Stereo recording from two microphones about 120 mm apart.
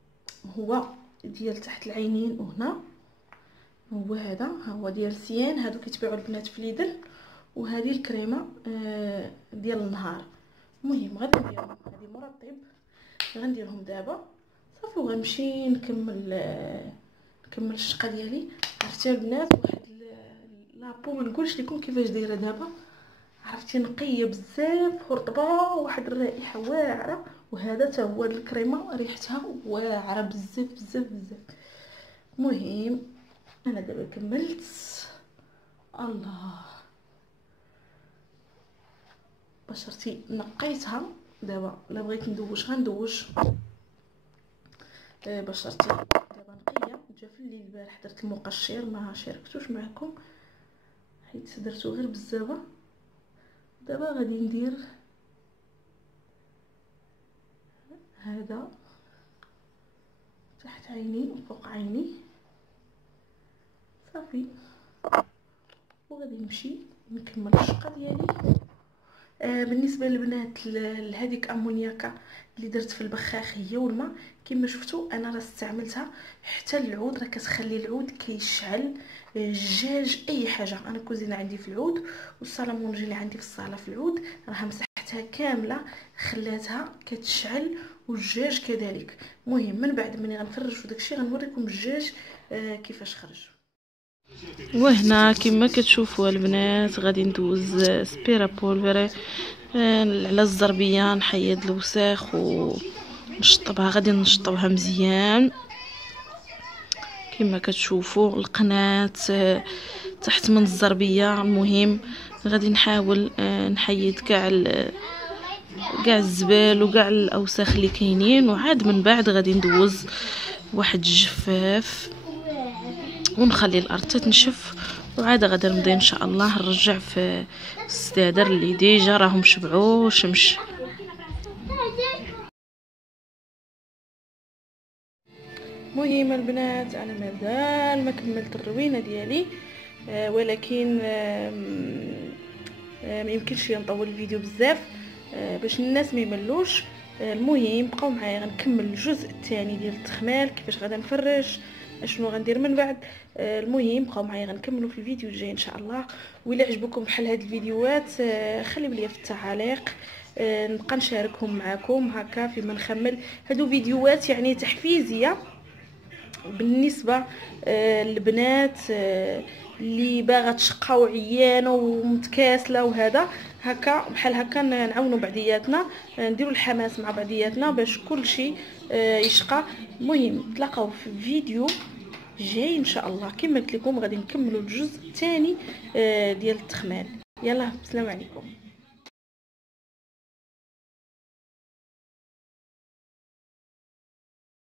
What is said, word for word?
هو ديال تحت العينين وهنا هو هذا، ها هو ديال سيان، هادو كيتباعوا البنات في ليدل، وهذه الكريمه آه ديال النهار. المهم غادي نديرهم هذه مرطب، غنديرهم دابا صافي وغنمشي نكمل آه نكمل الشقه ديالي. عرفتي البنات واحد لابو ما نقولش لكم كيفاش دايره دابا، عرفتي نقيه بزاف ورطبه وواحد الرائحه واعره، وهذا حتى هو الكريمه ريحتها واعره بزاف بزاف بزاف. المهم انا دابا كملت. الله بشرتي نقيتها، دابا لا بغيت ندوش غندوش بشرتي دابا نقيه. جا في الليل البارح درت المقشر ما شاركتوش معكم حيت درتو غير بالزبه. دابا غادي ندير هذا تحت عيني وفوق عيني صافي، وغادي نمشي نكمل الشقه ديالي. آه بالنسبه للبنات لهذيك امونياكا اللي درت في البخاخ هي والماء كما شفتوا انا راه استعملتها حتى العود، راه كتخلي العود كيشعل الدجاج اي حاجه. انا كوزينه عندي في العود والصالمونجي اللي عندي في الصاله في العود، راه مسحتها كامله خلاتها كتشعل والدجاج كذلك. المهم من بعد ملي غنفرجوا داكشي غنوريكم الدجاج آه كيفاش خرج. وهنا كما كتشوفوا البنات غادي ندوز سبيرا بولفيري على الزربيه، نحيد الوساخ ونشطبها. غادي نشطبها مزيان كما كتشوفوا القناه تحت من الزربيه. المهم غادي نحاول نحيد كاع كاع الزبال وكاع الاوساخ اللي كاينين، وعاد من بعد غادي ندوز واحد الجفاف ونخلي الارض تنشف، وعاد غادي نبدا ان شاء الله نرجع في السدادر اللي ديجا راهم شبعوا شمش. المهم البنات انا مازال ما كملت الروينه ديالي، آه ولكن آه آه ما يمكنش نطول الفيديو بزاف آه باش الناس ما يملوش. آه المهم بقاو معايا غنكمل الجزء الثاني ديال التخمال، كيفاش غادا نفرش اشنو غندير من بعد. آه المهم بقاو معايا غنكملوا في الفيديو الجاي ان شاء الله. وإلا عجبكم بحال هاد الفيديوهات آه خليو لي في التعاليق، آه نبقى نشاركهم معكم هكا فيما نخمل. هادو فيديوهات يعني تحفيزيه بالنسبه آه للبنات آه اللي باغا تشقى وعيانه ومتكاسله وهذا هكا بحال هكا نعاونوا بعضياتنا، نديروا الحماس مع بعضياتنا باش كل شيء يشقى. المهم تلاقاو في فيديو جاي ان شاء الله. كما قلت لكم غادي نكملوا الجزء الثاني ديال التخمال. يلا السلام عليكم.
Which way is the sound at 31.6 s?
30° left (ahead or behind).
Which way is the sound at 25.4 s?
35° left (ahead or behind).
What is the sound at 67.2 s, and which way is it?
Speech, 30° left (ahead or behind).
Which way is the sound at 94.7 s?
5° left (ahead or behind).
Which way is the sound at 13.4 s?
30° left (ahead or behind).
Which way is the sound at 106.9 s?
5° left (ahead or behind).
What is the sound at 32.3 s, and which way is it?
A woman's voice, 30° left (ahead or behind).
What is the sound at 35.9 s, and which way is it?
A woman's voice, 40° left (ahead or behind).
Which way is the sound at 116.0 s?
5° left (ahead or behind).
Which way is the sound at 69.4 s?
30° left (ahead or behind).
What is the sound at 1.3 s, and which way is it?
Speech, 15° left (ahead or behind).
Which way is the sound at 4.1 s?
35° left (ahead or behind).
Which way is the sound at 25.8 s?
25° left (ahead or behind).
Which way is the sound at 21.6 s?
35° left (ahead or behind).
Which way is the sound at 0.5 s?
30° left (ahead or behind).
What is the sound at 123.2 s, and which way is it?
Speech, 5° left (ahead or behind).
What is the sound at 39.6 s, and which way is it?
A woman's voice, 30° left (ahead or behind).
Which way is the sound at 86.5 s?
25° left (ahead or behind).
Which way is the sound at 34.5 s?
20° left (ahead or behind).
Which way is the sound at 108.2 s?
5° left (ahead or behind).